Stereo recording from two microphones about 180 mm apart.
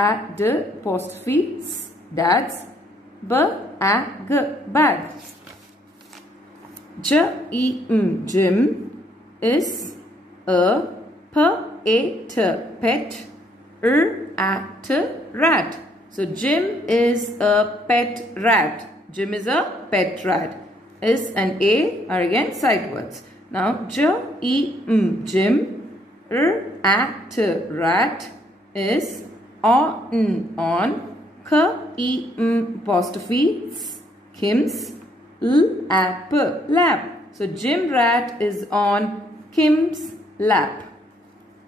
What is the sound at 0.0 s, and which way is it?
A woman's voice, 15° left (ahead or behind).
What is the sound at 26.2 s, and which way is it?
A woman's voice, 15° left (ahead or behind).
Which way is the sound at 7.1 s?
10° left (ahead or behind).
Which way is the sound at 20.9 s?
5° left (ahead or behind).